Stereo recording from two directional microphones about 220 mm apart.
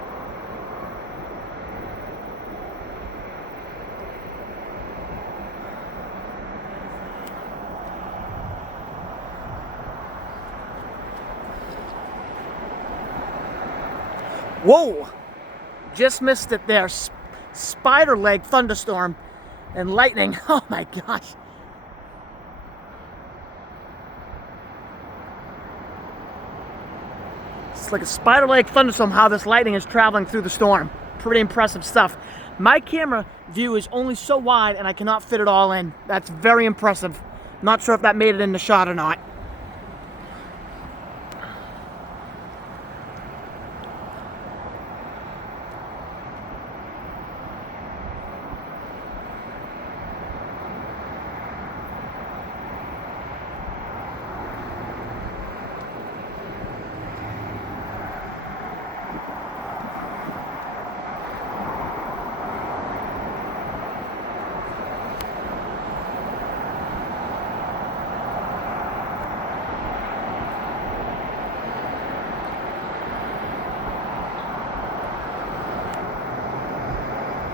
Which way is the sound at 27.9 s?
15° right (ahead or behind).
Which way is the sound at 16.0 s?
15° right (ahead or behind).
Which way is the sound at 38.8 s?
Centre (ahead or behind).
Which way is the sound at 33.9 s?
30° right (ahead or behind).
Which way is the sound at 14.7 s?
15° right (ahead or behind).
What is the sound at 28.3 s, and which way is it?
Speech, centre (ahead or behind).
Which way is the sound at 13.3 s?
50° right (ahead or behind).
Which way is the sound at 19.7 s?
15° right (ahead or behind).